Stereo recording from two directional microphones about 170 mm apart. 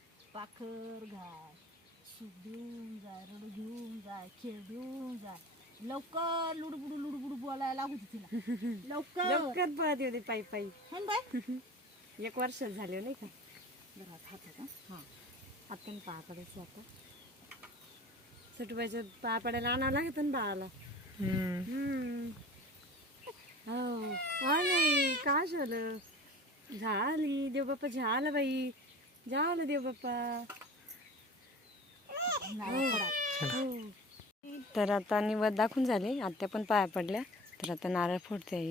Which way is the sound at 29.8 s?
70° right (ahead or behind).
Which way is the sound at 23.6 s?
75° right (ahead or behind).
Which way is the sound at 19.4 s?
75° right (ahead or behind).